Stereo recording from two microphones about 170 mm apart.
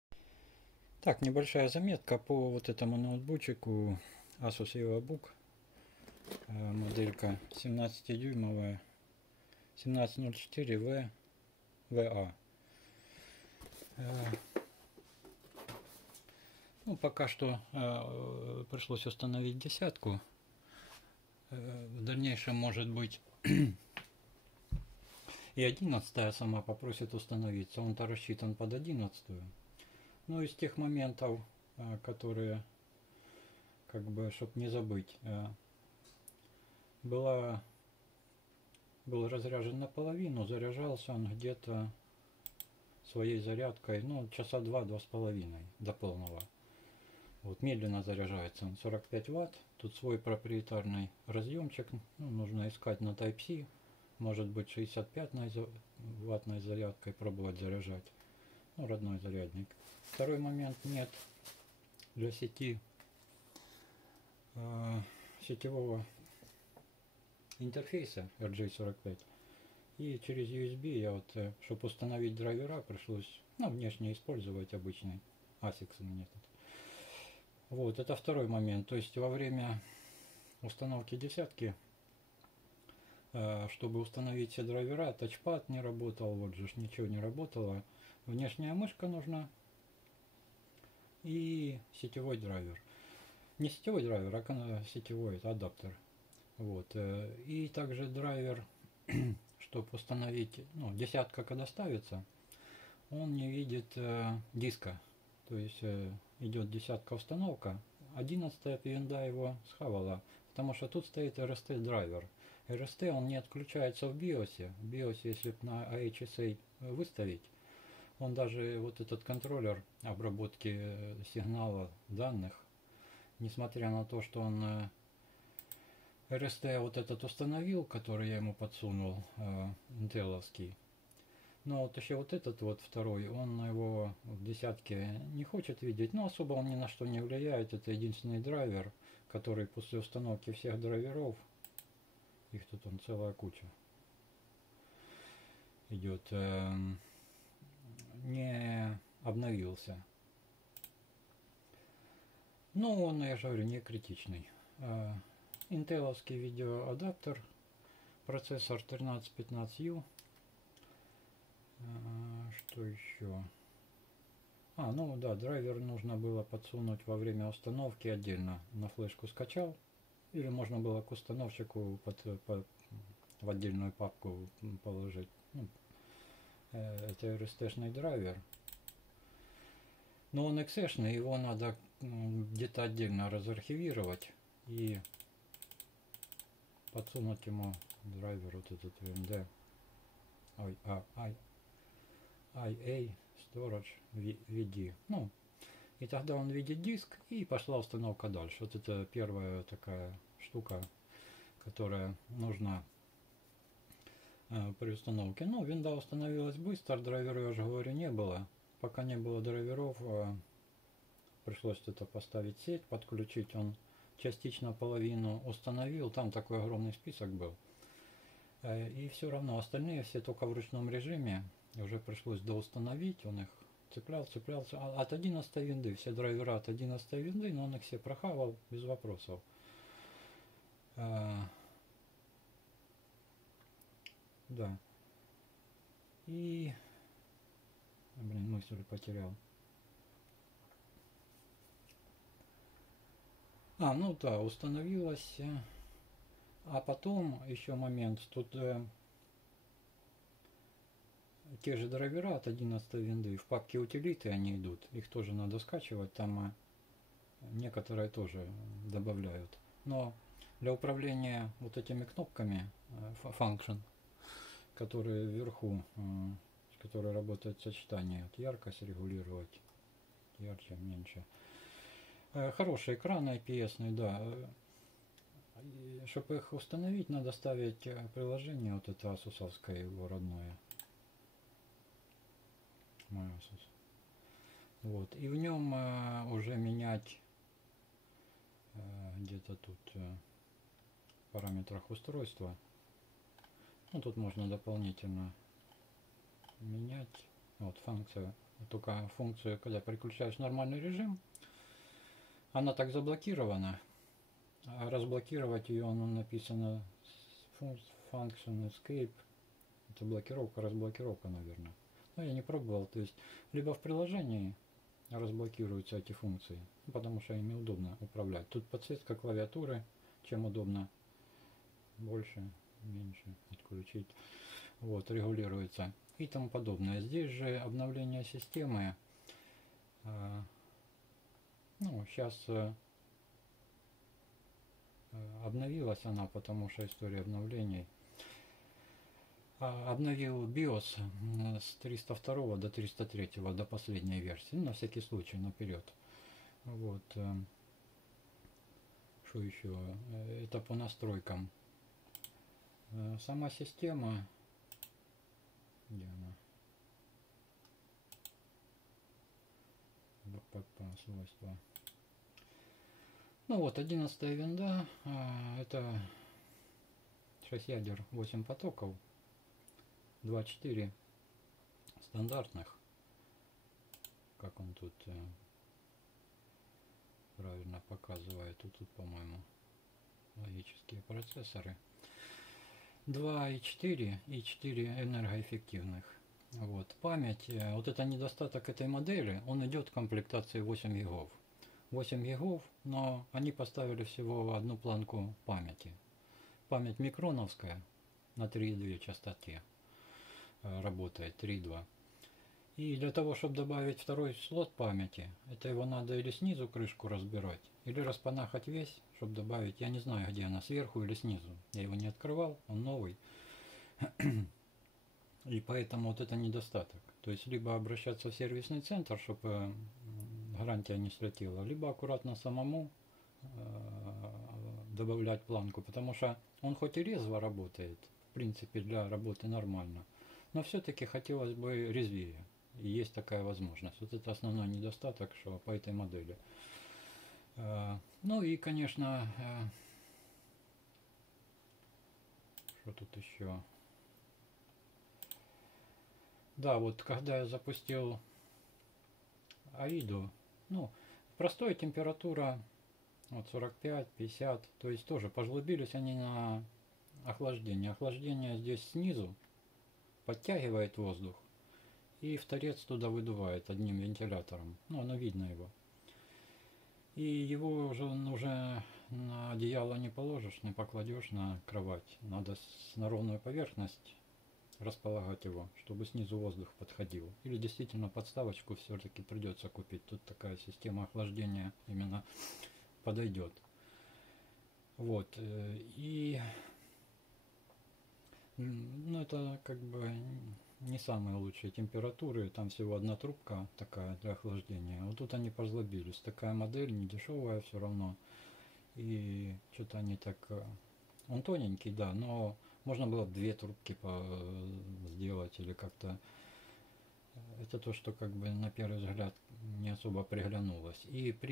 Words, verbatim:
Так, небольшая заметка по вот этому ноутбучику Asus EvoBook. Моделька семнадцатидюймовая, семнадцать ноль четыре ви ви эй. Ну, пока что э, пришлось установить десятку. Э, в дальнейшем, может быть, и одиннадцатая сама попросит установиться. Он-то рассчитан под одиннадцатую. Но из тех моментов, э, которые, как бы, чтобы не забыть, э, была, был разряжен наполовину, заряжался он где-то своей зарядкой, ну, часа два-два с половиной до полного. Вот, медленно заряжается он, сорок пять ватт. Тут свой проприетарный разъемчик, ну, нужно искать на Type-C, может быть шестьдесят пять ваттной зарядкой пробовать заряжать, ну, родной зарядник. Второй момент, нет для сети э, сетевого интерфейса эр джей сорок пять, и через ю эс би я вот, чтобы установить драйвера, пришлось, ну, внешне использовать обычный асикс у меня тут. Вот, это второй момент. То есть во время установки десятки, чтобы установить все драйвера, тачпад не работал, вот же ничего не работало. Внешняя мышка нужна и сетевой драйвер. Не сетевой драйвер, а сетевой адаптер. Вот. И также драйвер, чтобы установить, ну, десятка, когда ставится, он не видит э, диска. То есть э, идет десятка установка, одиннадцатая пи эн ди его схавала, потому что тут стоит эр эс ти драйвер. эр эс ти он не отключается в биосе. В биосе, если на эй эйч эс эй выставить, он даже вот этот контроллер обработки сигнала данных, несмотря на то, что он э, эр эс ти вот этот установил, который я ему подсунул, э, интеловский. Но вот еще вот этот вот второй, он его в десятке не хочет видеть, но особо он ни на что не влияет. Это единственный драйвер, который после установки всех драйверов, их тут он целая куча идет, э, не обновился. Но он, я же говорю, не критичный. Э, интеловский видеоадаптер, процессор тринадцать пятнадцать ю. Что еще? А, ну да, драйвер нужно было подсунуть во время установки отдельно. На флешку скачал. Или можно было к установщику под, под, в отдельную папку положить. Ну, это эр эс ти-шный драйвер. Но он икс и-шный, его надо где-то отдельно разархивировать и подсунуть ему драйвер вот этот ви эм ди. Ой, а, ай. ай эй Storage ви ди. Ну, и тогда он видит диск, и пошла установка дальше. Вот это первая такая штука, которая нужна э, при установке. Ну, винда установилась быстро, драйверов, я же говорю, не было. Пока не было драйверов, э, пришлось это поставить сеть, подключить. Он частично половину установил, там такой огромный список был. Э, и все равно остальные все только в ручном режиме. Уже пришлось доустановить, он их цеплял, цеплялся. От одиннадцатой винды, все драйвера от одиннадцатой винды, но он их все прохавал без вопросов. А, да. И... Блин, мысль потерял. А, ну да, установилось. А потом еще момент, тут... Те же драйвера от одиннадцатой винды, в папке утилиты они идут, их тоже надо скачивать, там некоторые тоже добавляют. Но для управления вот этими кнопками, function, которые вверху, с которой работает сочетание, яркость регулировать, ярче, меньше. Хороший экран ай пи эс, да. Чтобы их установить, надо ставить приложение вот это асусовское, его родное. Мой Asus. Вот. И в нем э, уже менять э, где-то тут э, в параметрах устройства. Ну, тут можно дополнительно менять. Вот функция. Только функцию, когда переключаешь в нормальный режим, она так заблокирована. А разблокировать ее, оно написано Function Escape. Это блокировка, разблокировка, наверное. Но я не пробовал. То есть, либо в приложении разблокируются эти функции, потому что ими удобно управлять. Тут подсветка клавиатуры, чем удобно. Больше, меньше, отключить. Вот, регулируется. И тому подобное. Здесь же обновление системы. Э, ну, сейчас... Э, обновилась она, потому что история обновлений. Обновил биос с триста второго до триста третьего, до последней версии, на всякий случай, наперед. Вот. Что еще? Это по настройкам. Сама система, где она? Свойства. Ну вот, одиннадцатая винда, это шесть ядер, восемь потоков, два-четыре стандартных, как он тут правильно показывает, тут, тут по-моему, логические процессоры, два и четыре и четыре энергоэффективных. Вот, память, вот это недостаток этой модели, он идет в комплектации восемь гигов. восемь гигов, но они поставили всего одну планку памяти. Память микроновская на три и две частоте работает, три и два. И для того, чтобы добавить второй слот памяти, это его надо или снизу крышку разбирать, или распанахать весь, чтобы добавить, я не знаю, где она, сверху или снизу. Я его не открывал, он новый. И поэтому вот это недостаток. То есть, либо обращаться в сервисный центр, чтобы гарантия не слетела, либо аккуратно самому э, добавлять планку, потому что он хоть и резво работает, в принципе для работы нормально, но все-таки хотелось бы резвее, и есть такая возможность. Вот это основной недостаток, что по этой модели. Э, ну и, конечно, э, что тут еще? Да, вот когда я запустил Аиду, ну, простая температура, вот сорок пять — пятьдесят, то есть тоже пожлобились они на охлаждение. Охлаждение здесь снизу подтягивает воздух, и в торец туда выдувает одним вентилятором. Ну, оно видно его. И его уже, уже на одеяло не положишь, не покладешь на кровать. Надо на ровную поверхность располагать его, чтобы снизу воздух подходил. Или действительно подставочку все-таки придется купить. Тут такая система охлаждения именно подойдет. Вот. И ну, это как бы не самые лучшие температуры. Там всего одна трубка такая для охлаждения. Вот тут они позлобились. Такая модель, не дешевая все равно. И что-то они так... Он тоненький, да, но можно было две трубки сделать или как-то. Это то, что как бы на первый взгляд не особо приглянулось. И при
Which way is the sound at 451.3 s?
50° left (ahead or behind).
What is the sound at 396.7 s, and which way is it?
Speech, 45° left (ahead or behind).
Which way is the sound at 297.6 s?
45° left (ahead or behind).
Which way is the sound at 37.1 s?
45° left (ahead or behind).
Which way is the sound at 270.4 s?
45° left (ahead or behind).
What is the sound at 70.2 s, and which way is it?
Speech, 45° left (ahead or behind).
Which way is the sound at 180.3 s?
50° left (ahead or behind).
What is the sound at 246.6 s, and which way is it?
Speech, 45° left (ahead or behind).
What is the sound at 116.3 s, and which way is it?
Speech, 50° left (ahead or behind).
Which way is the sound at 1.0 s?
55° left (ahead or behind).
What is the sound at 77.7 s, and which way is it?
Speech, 40° left (ahead or behind).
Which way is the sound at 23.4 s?
65° left (ahead or behind).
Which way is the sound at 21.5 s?
75° left (ahead or behind).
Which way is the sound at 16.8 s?
70° left (ahead or behind).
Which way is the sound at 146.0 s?
45° left (ahead or behind).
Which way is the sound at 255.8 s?
45° left (ahead or behind).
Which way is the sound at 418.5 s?
45° left (ahead or behind).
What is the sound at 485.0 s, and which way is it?
Speech, 40° left (ahead or behind).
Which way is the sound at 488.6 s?
45° left (ahead or behind).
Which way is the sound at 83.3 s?
45° left (ahead or behind).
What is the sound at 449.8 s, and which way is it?
Speech, 45° left (ahead or behind).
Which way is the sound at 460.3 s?
40° left (ahead or behind).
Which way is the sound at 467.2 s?
40° left (ahead or behind).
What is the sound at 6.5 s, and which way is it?
Speech, 65° left (ahead or behind).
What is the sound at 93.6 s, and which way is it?
Speech, 45° left (ahead or behind).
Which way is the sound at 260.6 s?
45° left (ahead or behind).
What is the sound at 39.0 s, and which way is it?
Speech, 45° left (ahead or behind).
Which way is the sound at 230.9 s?
45° left (ahead or behind).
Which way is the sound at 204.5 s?
45° left (ahead or behind).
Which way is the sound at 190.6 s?
50° left (ahead or behind).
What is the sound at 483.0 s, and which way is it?
Speech, 45° left (ahead or behind).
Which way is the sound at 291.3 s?
45° left (ahead or behind).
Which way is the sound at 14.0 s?
70° left (ahead or behind).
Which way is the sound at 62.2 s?
50° left (ahead or behind).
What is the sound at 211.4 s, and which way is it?
Speech, 45° left (ahead or behind).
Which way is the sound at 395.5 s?
45° left (ahead or behind).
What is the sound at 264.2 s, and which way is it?
Speech, 25° left (ahead or behind).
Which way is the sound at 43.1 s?
45° left (ahead or behind).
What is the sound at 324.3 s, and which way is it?
Filing, 40° left (ahead or behind).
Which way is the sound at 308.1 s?
40° left (ahead or behind).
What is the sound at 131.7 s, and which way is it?
Speech, 50° left (ahead or behind).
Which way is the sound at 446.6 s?
45° left (ahead or behind).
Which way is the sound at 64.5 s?
35° left (ahead or behind).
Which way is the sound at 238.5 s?
45° left (ahead or behind).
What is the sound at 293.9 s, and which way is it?
Speech, 45° left (ahead or behind).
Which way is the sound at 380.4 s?
45° left (ahead or behind).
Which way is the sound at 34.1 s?
45° left (ahead or behind).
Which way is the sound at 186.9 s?
50° left (ahead or behind).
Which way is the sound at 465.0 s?
40° left (ahead or behind).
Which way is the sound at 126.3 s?
50° left (ahead or behind).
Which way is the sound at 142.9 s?
45° left (ahead or behind).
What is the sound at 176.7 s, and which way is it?
Speech, 45° left (ahead or behind).